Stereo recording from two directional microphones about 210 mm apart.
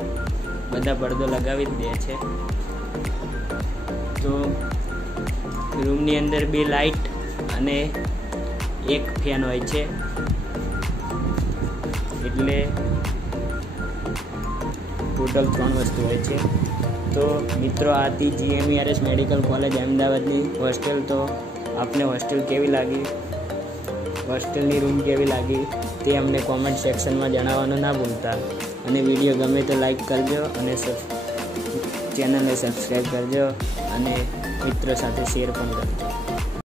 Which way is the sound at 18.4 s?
15° right (ahead or behind).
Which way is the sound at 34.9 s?
15° right (ahead or behind).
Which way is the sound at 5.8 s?
Centre (ahead or behind).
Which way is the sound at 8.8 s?
Centre (ahead or behind).